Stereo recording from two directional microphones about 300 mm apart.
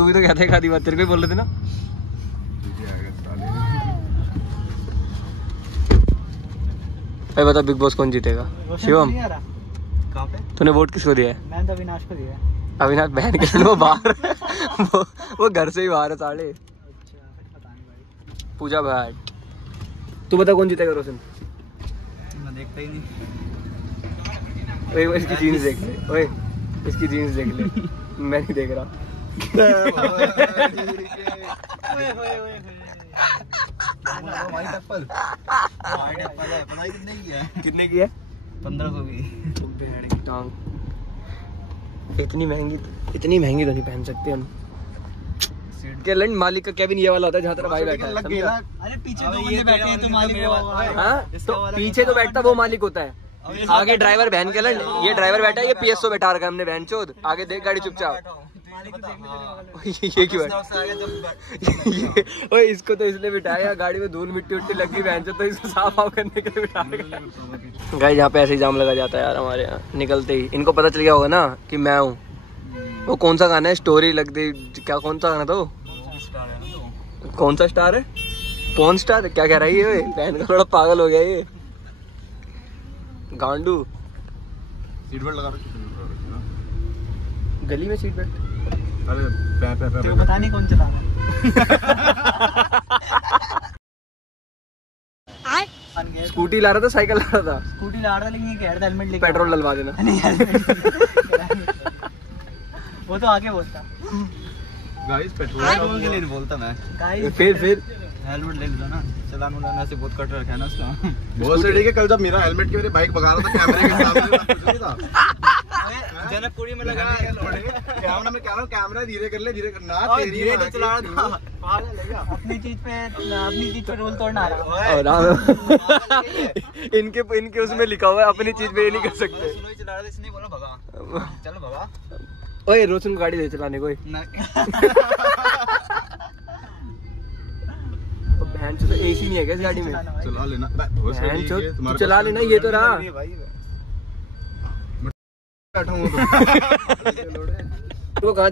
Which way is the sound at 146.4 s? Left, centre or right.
Right.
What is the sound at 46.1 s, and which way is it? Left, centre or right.
A man's voice, centre.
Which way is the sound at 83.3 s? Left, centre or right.
Centre.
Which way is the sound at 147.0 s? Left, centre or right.
Centre.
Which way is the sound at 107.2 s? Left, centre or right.
Centre.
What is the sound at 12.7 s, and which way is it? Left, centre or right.
A man's voice, centre.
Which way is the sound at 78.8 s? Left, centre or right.
Centre.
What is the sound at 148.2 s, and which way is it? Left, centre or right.
Speech, right.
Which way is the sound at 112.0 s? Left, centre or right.
Right.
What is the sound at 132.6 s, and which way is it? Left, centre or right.
Speech, right.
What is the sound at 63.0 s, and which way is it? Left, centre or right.
Speech, centre.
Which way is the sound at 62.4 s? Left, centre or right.
Right.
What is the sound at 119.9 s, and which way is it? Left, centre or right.
Speech, right.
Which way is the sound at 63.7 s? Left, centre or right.
Centre.